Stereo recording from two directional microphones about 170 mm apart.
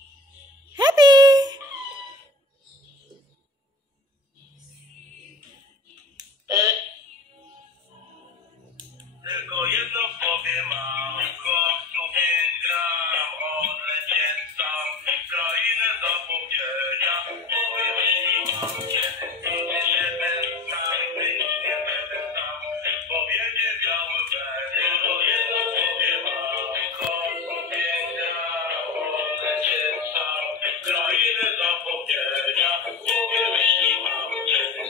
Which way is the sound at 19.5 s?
10° right (ahead or behind).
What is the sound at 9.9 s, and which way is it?
Music, 10° right (ahead or behind).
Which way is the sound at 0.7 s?
25° right (ahead or behind).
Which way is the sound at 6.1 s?
20° right (ahead or behind).